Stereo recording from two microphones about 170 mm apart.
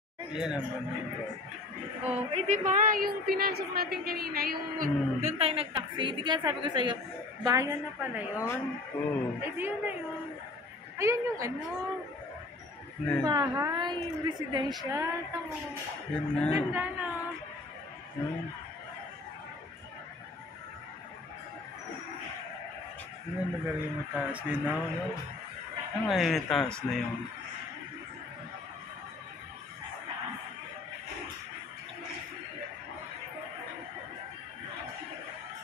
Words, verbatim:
Yan ang manipod. Oh, eh di ba yung pinasok natin kanina, yung hmm. doon tayo nag-taxi, di ka sabi ko sa'yo, bayan na pala yun. Oo. Oh. Eh di yun na yun. Ayan yung ano, yung bahay, yung residential, tamo. Yan na. Ganda na. Hmm. Ano nagar yung mataas din na, no? Ano nga yung mataas na yun?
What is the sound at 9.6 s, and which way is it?
A woman's voice, 10° right (ahead or behind).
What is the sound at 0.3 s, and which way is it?
Speech, 5° right (ahead or behind).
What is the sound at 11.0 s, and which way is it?
A woman's voice, 15° right (ahead or behind).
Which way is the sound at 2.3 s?
45° right (ahead or behind).